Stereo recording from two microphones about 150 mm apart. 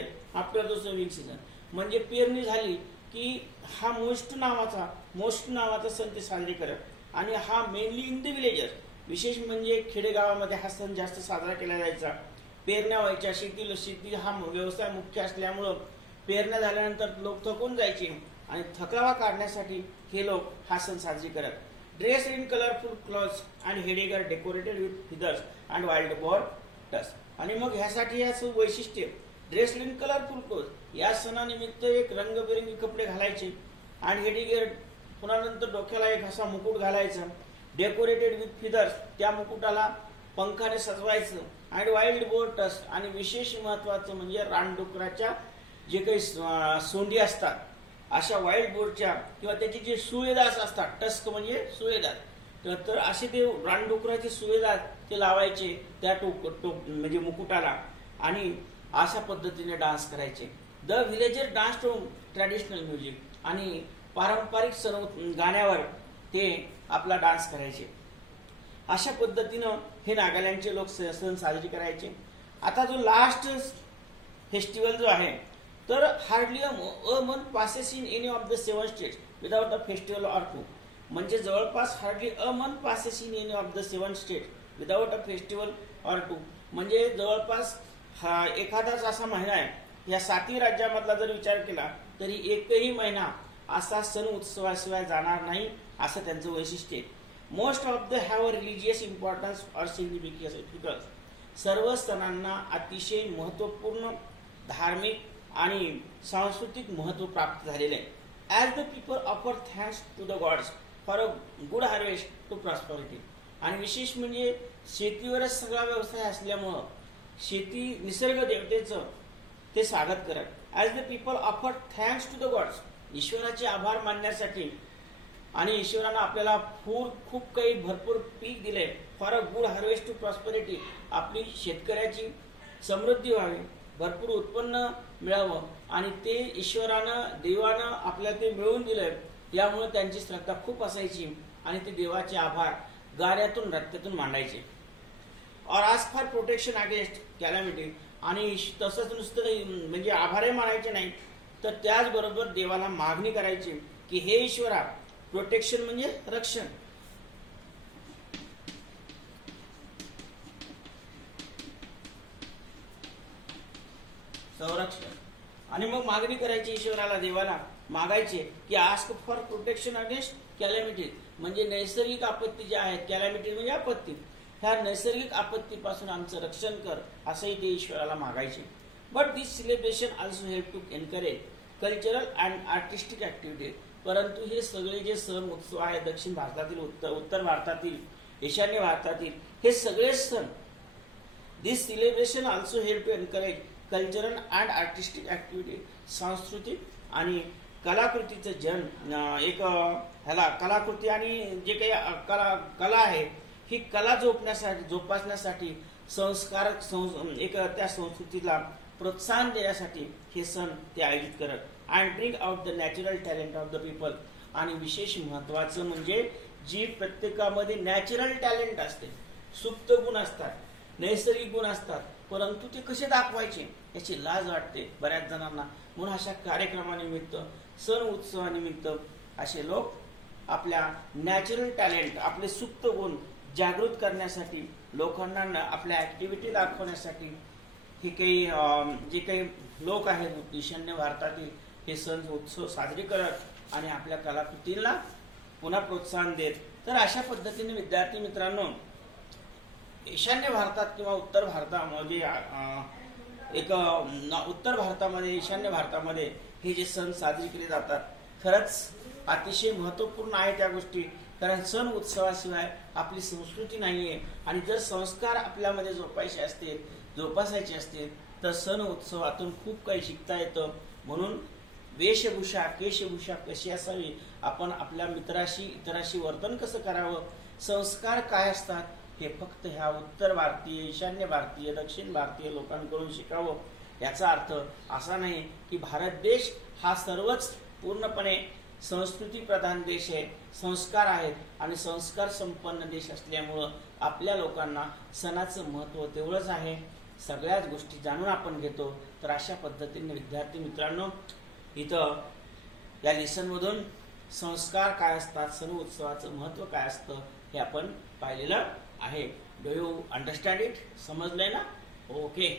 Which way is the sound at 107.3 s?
30° right (ahead or behind).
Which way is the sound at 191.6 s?
30° right (ahead or behind).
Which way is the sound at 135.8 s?
30° right (ahead or behind).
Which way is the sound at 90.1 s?
25° right (ahead or behind).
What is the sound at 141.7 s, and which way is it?
Speech, 35° right (ahead or behind).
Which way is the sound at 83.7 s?
30° right (ahead or behind).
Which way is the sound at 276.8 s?
30° right (ahead or behind).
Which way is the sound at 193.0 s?
35° right (ahead or behind).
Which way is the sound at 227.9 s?
35° right (ahead or behind).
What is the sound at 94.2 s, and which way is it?
A man's voice, 35° right (ahead or behind).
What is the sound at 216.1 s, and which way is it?
Speech, 35° right (ahead or behind).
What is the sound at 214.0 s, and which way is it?
Speech, 30° right (ahead or behind).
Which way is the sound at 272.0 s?
25° right (ahead or behind).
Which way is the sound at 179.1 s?
35° right (ahead or behind).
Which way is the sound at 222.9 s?
20° right (ahead or behind).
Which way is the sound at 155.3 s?
30° right (ahead or behind).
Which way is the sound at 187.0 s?
25° right (ahead or behind).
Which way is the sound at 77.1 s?
35° right (ahead or behind).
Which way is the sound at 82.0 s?
35° right (ahead or behind).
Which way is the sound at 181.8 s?
30° right (ahead or behind).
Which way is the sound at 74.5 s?
30° right (ahead or behind).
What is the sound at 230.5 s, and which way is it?
A man's voice, 30° right (ahead or behind).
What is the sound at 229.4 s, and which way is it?
Speech, 20° right (ahead or behind).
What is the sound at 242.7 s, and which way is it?
A man's voice, 35° right (ahead or behind).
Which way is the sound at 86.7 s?
40° right (ahead or behind).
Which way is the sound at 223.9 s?
25° right (ahead or behind).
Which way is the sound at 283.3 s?
30° right (ahead or behind).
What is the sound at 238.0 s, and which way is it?
Speech, 25° right (ahead or behind).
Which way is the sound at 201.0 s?
30° right (ahead or behind).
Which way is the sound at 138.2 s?
30° right (ahead or behind).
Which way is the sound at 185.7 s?
40° right (ahead or behind).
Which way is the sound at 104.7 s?
30° right (ahead or behind).